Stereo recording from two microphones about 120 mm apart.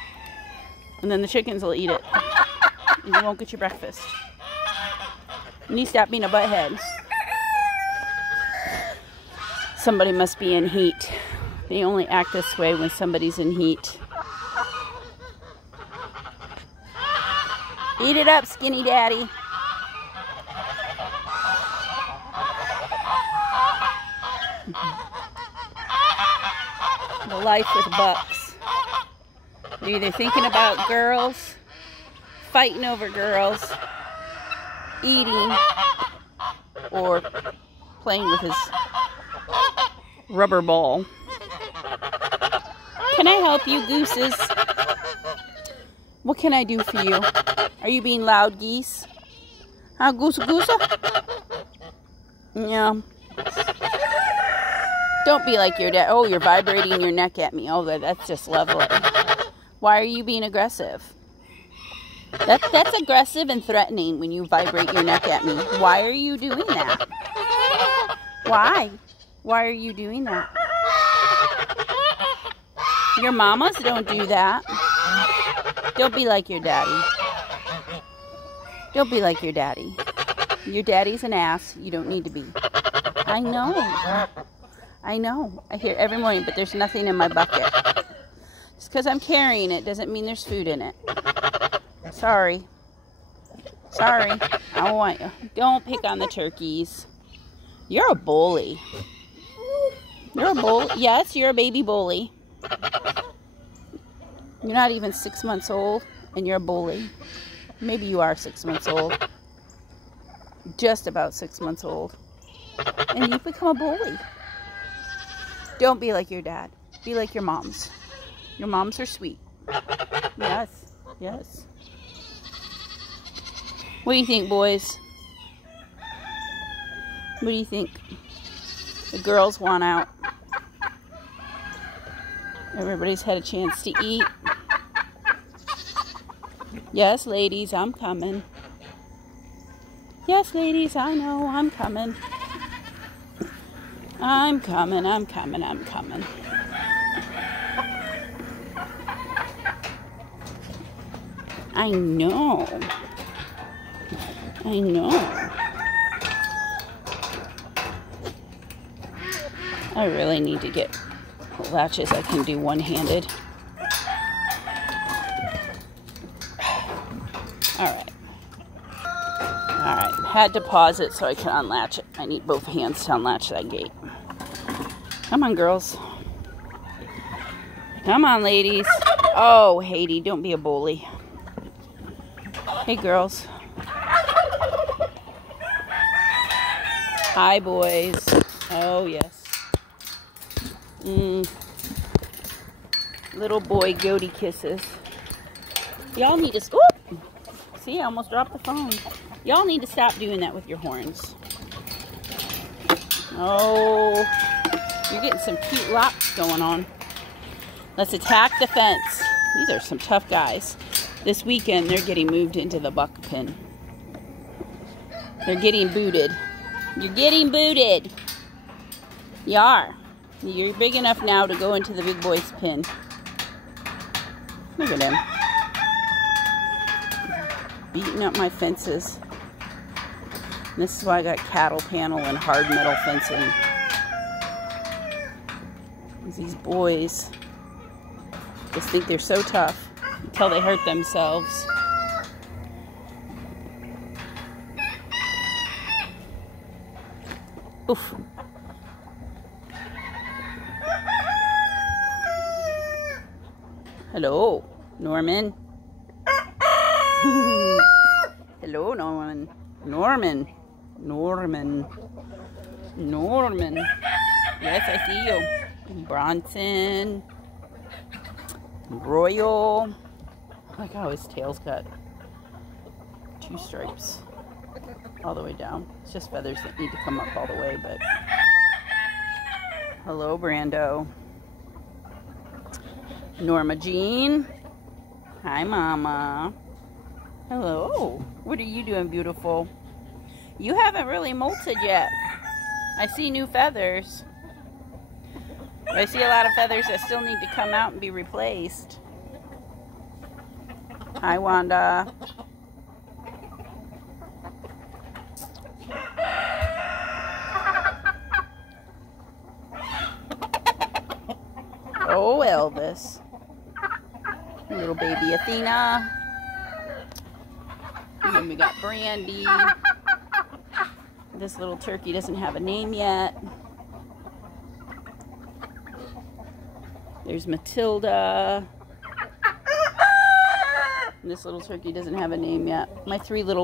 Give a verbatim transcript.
And then the chickens will eat it. And you won't get your breakfast. And you stop being a butthead. Somebody must be in heat. They only act this way when somebody's in heat. Eat it up, skinny daddy. The life with bucks. They're either thinking about girls, fighting over girls, eating, or playing with his rubber ball. Can I help you, gooses? What can I do for you? Are you being loud, geese? Huh, goose goose? Yeah. Don't be like your dad. Oh, you're vibrating your neck at me. Oh, that's just lovely. Why are you being aggressive? That, that's aggressive and threatening when you vibrate your neck at me. Why are you doing that? Why? Why are you doing that? Your mamas don't do that. Don't be like your daddy. Don't be like your daddy. Your daddy's an ass. You don't need to be. I know. I know. I hear every morning, but there's nothing in my bucket. Just because I'm carrying it doesn't mean there's food in it. Sorry. Sorry. I don't want you. Don't pick on the turkeys. You're a bully. You're a bully. Yes, you're a baby bully. You're not even six months old, and you're a bully. Maybe you are six months old. Just about six months old. And you've become a bully. Don't be like your dad. Be like your moms. Your moms are sweet. Yes. Yes. What do you think, boys? What do you think? The girls want out. Everybody's had a chance to eat. Yes, ladies, I'm coming. Yes, ladies, I know, I'm coming. I'm coming, I'm coming, I'm coming. I know. I know. I really need to get latches I can do one-handed. All right. Alright, had to pause it so I can unlatch it. I need both hands to unlatch that gate. Come on, girls. Come on, ladies. Oh, Haiti, don't be a bully. Hey, girls. Hi, boys. Oh, yes. Mm. Little boy goatee kisses. Y'all need to... Ooh! See, I almost dropped the phone. Y'all need to stop doing that with your horns. Oh, you're getting some cute locks going on. Let's attack the fence. These are some tough guys. This weekend, they're getting moved into the buck pen. They're getting booted. You're getting booted. You are. You're big enough now to go into the big boy's pen. Look at them. Beating up my fences. And this is why I got cattle panel and hard metal fencing. These boys just think they're so tough until they hurt themselves. Oof. Hello, Norman. Hello, Norman. Norman. Norman. Norman. Yes, I see you. Bronson. Royal. I like how his tail's got two stripes all the way down. It's just feathers that need to come up all the way, but... Hello, Brando. Norma Jean. Hi, Mama. Hello. What are you doing, beautiful? You haven't really molted yet. I see new feathers. I see a lot of feathers that still need to come out and be replaced. Hi, Wanda. Oh, Elvis. Little baby Athena. And then we got Brandy. This little turkey doesn't have a name yet. There's Matilda. And this little turkey doesn't have a name yet. My three little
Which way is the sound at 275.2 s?
25° left (ahead or behind).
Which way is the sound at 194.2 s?
15° right (ahead or behind).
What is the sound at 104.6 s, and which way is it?
A woman's voice, 30° left (ahead or behind).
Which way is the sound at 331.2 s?
40° left (ahead or behind).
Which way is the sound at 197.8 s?
45° left (ahead or behind).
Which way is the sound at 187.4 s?
30° left (ahead or behind).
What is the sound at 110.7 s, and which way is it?
Speech, 25° left (ahead or behind).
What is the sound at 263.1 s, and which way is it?
Speech, 40° left (ahead or behind).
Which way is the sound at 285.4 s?
30° left (ahead or behind).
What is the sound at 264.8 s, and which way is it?
Speech, 45° left (ahead or behind).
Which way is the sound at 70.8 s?
35° left (ahead or behind).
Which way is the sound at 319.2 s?
30° right (ahead or behind).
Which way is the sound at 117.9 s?
15° right (ahead or behind).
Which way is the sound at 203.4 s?
50° left (ahead or behind).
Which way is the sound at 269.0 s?
30° left (ahead or behind).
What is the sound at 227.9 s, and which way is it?
Speech, 25° left (ahead or behind).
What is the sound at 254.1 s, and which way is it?
Speech, 30° left (ahead or behind).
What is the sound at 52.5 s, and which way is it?
Chicken, 30° left (ahead or behind).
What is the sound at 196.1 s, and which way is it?
Speech, 90° right.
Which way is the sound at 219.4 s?
40° left (ahead or behind).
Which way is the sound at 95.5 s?
50° left (ahead or behind).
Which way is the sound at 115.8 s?
30° left (ahead or behind).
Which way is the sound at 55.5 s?
40° left (ahead or behind).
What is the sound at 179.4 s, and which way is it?
Speech, 15° left (ahead or behind).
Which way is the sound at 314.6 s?
25° left (ahead or behind).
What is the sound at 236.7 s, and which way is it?
Speech, 25° left (ahead or behind).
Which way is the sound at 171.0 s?
50° left (ahead or behind).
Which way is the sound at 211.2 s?
65° left (ahead or behind).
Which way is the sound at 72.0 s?
45° left (ahead or behind).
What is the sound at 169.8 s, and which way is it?
Music, 35° left (ahead or behind).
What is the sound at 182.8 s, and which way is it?
Speech, 15° left (ahead or behind).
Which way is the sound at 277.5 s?
35° left (ahead or behind).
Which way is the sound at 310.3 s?
5° left (ahead or behind).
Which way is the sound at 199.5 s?
75° left (ahead or behind).